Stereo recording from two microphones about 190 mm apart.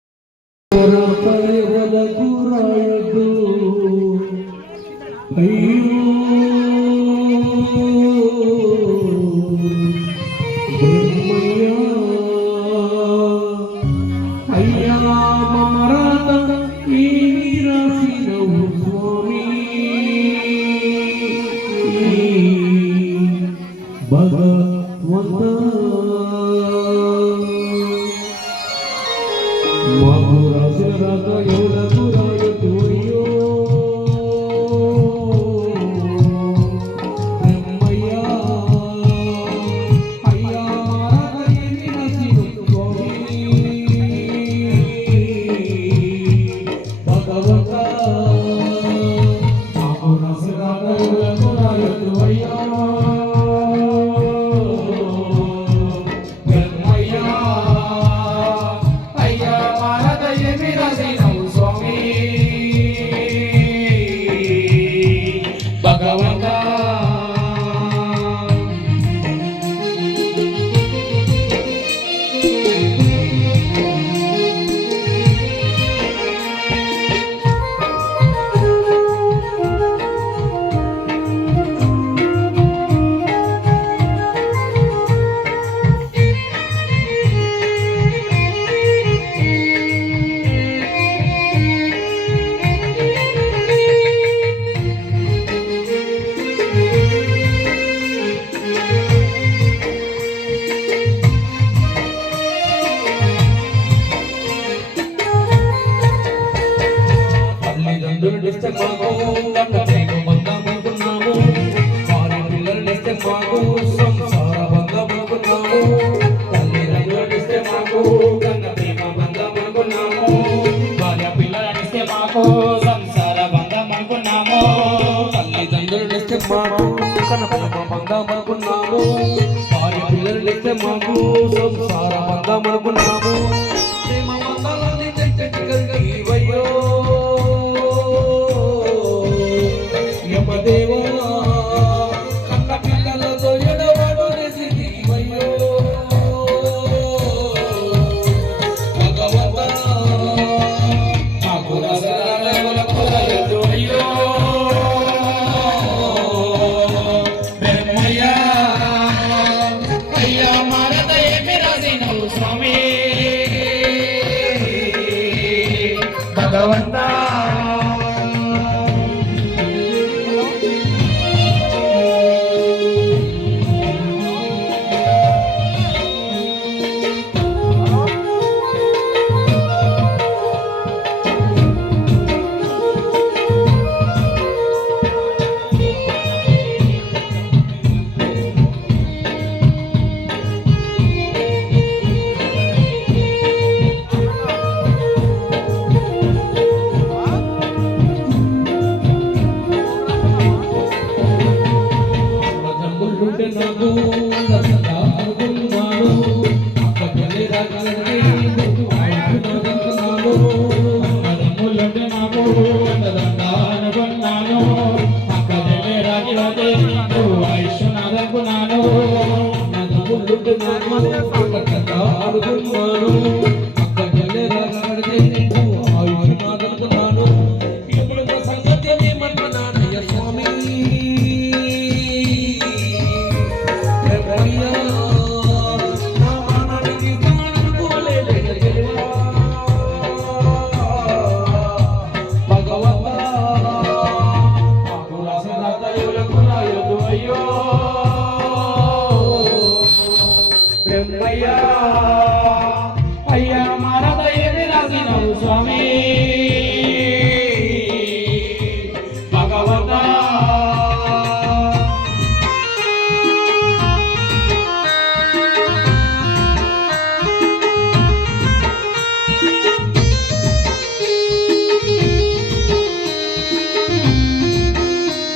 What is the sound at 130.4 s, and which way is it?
Music, 35° right (ahead or behind).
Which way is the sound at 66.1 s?
10° right (ahead or behind).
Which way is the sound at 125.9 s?
20° right (ahead or behind).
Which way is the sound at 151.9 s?
25° right (ahead or behind).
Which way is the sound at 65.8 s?
25° right (ahead or behind).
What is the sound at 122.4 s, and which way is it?
Music, 25° right (ahead or behind).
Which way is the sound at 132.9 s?
40° right (ahead or behind).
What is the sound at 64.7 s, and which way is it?
Music, 45° right (ahead or behind).